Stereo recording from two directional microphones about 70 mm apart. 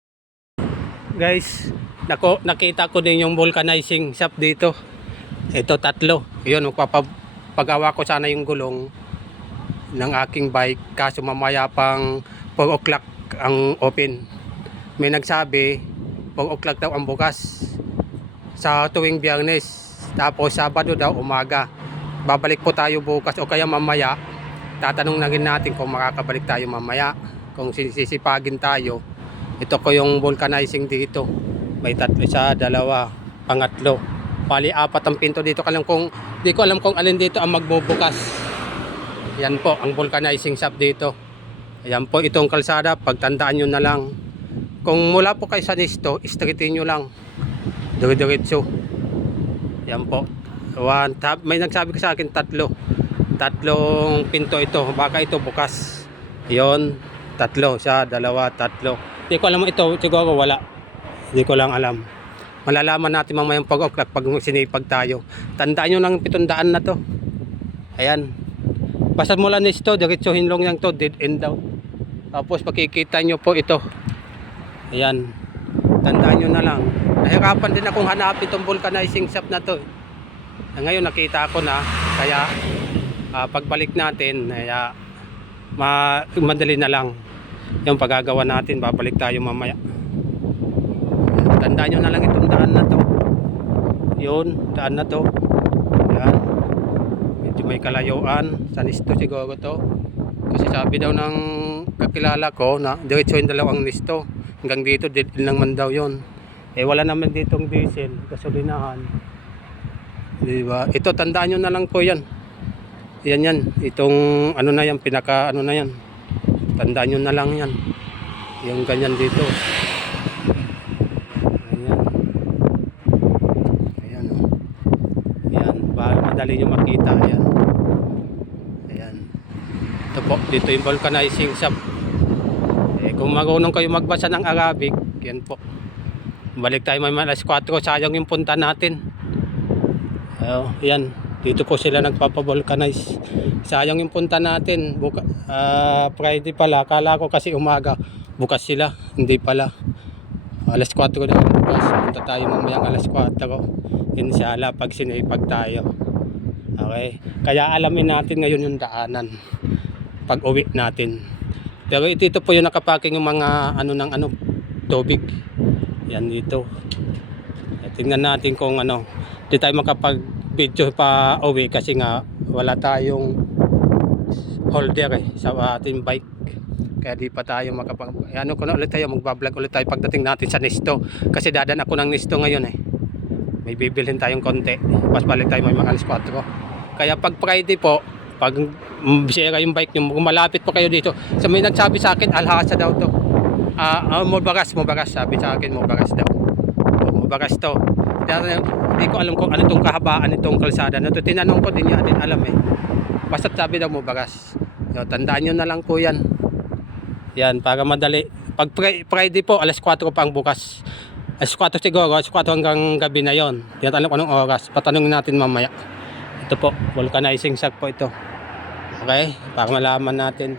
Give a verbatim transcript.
Guys, nako, nakita ko din yung vulcanizing shop dito. Ito tatlo. Yun, magpapagawa ko sana yung gulong ng aking bike. Kaso mamaya pang four o'clock ang open. May nagsabi four o'clock daw ang bukas sa tuwing Biyernes. Tapos Sabado daw umaga. Babalik po tayo bukas o kaya mamaya. Tatanong na rin natin kung makakabalik tayo mamaya. Kung sisipagin tayo. Ito ko yung vulcanizing dito. May tatlo, isa, dalawa, pangatlo. Pali apat ang pinto dito. Alam kung, di ko alam kung alin dito ang magbubukas. Yan po ang vulcanizing shop dito. Ayan po itong kalsada. Pagtandaan nyo na lang. Kung mula po kayo sa Nisto, straightin nyo lang. Dire-diretso. Yan po. One, may nagsabi ko sa akin tatlo. Tatlong pinto ito. Baka ito bukas. Yon, tatlo. Siya, dalawa, tatlo. Hindi ko alam ito. Siguro wala. Hindi ko lang alam. Malalaman natin mamayang four o'clock pag sinipag tayo. Tandaan nyo lang pitong daan na to. Ayan. Basta mula Nisto, diretsuhin lang yan to. Dead end daw. Tapos makikita nyo po ito. Ayan. Tandaan nyo na lang. Nahirapan din akong hanapin itong vulcanizing shop na to. Ngayon nakita ko na. Kaya uh, pagbalik natin, kaya ma madali na lang yung paggagawa natin. Babalik tayo mamaya. Tandaan nyo na lang itong daan na to. Yun, daan na to. Ayan. Medyo may kalayuan. Sa Nisto siguro to. Kasi sabi daw ng kakilala ko na diretso yung dalawang Nisto. Hanggang dito, dead end lang man daw yun. Eh wala naman ditong diesel, gasolinahan. Diba? Ito, tandaan nyo na lang po yan. Yan yan. Itong ano na yan, pinaka ano na yan. Tandaan nyo na lang yan. Yung ganyan dito. Ayan. Ayan o. Oh. Ayan. Baka madali nyo makita. Ayan. Ayan. Ito po. Dito yung vulcanizing shop. Eh, kung marunong kayo magbasa ng Arabic, yan po. Balik tayo may alas kwatro. Sayang yung punta natin. Oh, yan. Dito po sila nagpapavulcanize. Sayang yung punta natin. Buka, uh, Friday pala. Akala ko kasi umaga. Bukas sila. Hindi pala. alas kwatro na bukas. Punta tayo mamayang alas kwatro. Inshallah pag sinipag tayo. Okay. Kaya alamin natin ngayon yung daanan. Pag uwi natin. Pero ito, ito po yung nakapaking yung mga ano ng ano. Tubig. Yan dito. At tingnan natin kung ano. Hindi tayo makapag video pa uwi kasi nga wala tayong holder eh sa ating bike, kaya di pa tayo makapag ano ko na ulit tayo, magbablog ulit tayo pagdating natin sa Nisto kasi dadan ako ng Nisto ngayon eh, may bibilhin tayong konti, pas balik tayo may mga alas kwatro. Kaya pag Friday po, pag bisera yung bike nyo, malapit po kayo dito. So may nagsabi sa akin Alhasa daw to, uh, uh, Mubaras Mubaras sabi sa akin, Mubaras daw, Mubaras to. Hindi ko alam kung ano itong kahabaan itong kalsada na ito. Tinanong ko din niya, din alam eh. Basta sabi daw mo bagas. Yo, tandaan nyo na lang po yan. Yan, para madali. Pag Friday po, alas kwatro pa ang bukas. Alas kwatro siguro, alas kwatro hanggang gabi na yon. Yan, alam ko anong oras. Patanungin natin mamaya. Ito po, vulcanizing shop po ito. Okay, para malaman natin.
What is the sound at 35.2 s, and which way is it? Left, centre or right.
Speech, left.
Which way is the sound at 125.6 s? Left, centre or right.
Left.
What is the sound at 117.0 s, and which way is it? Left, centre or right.
Speech, left.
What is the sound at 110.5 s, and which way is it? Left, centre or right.
Speech, left.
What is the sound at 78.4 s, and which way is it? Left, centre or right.
A man's voice, left.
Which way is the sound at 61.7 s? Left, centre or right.
Left.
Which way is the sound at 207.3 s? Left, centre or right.
Left.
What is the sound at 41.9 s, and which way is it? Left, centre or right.
Speech, left.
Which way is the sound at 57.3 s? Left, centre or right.
Left.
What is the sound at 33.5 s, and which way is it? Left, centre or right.
Speech, left.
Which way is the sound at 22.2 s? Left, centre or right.
Left.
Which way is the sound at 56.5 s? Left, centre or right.
Left.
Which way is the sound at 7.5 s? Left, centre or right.
Left.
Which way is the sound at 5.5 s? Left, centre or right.
Left.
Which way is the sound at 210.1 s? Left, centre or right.
Left.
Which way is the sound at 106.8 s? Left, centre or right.
Left.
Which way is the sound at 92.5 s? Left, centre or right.
Left.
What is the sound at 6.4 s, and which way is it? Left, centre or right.
Speech, centre.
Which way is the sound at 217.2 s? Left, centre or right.
Left.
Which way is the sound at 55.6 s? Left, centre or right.
Left.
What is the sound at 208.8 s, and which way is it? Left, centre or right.
Speech, left.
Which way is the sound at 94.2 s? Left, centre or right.
Left.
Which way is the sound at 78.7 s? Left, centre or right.
Left.